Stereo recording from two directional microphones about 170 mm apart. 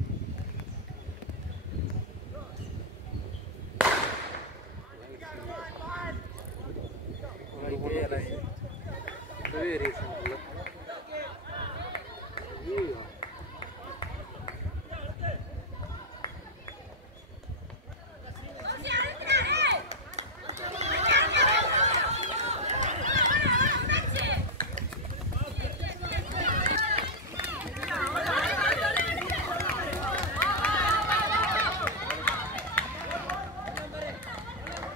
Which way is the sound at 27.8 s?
Centre (ahead or behind).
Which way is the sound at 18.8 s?
90° right.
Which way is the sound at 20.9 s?
90° right.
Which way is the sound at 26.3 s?
50° right (ahead or behind).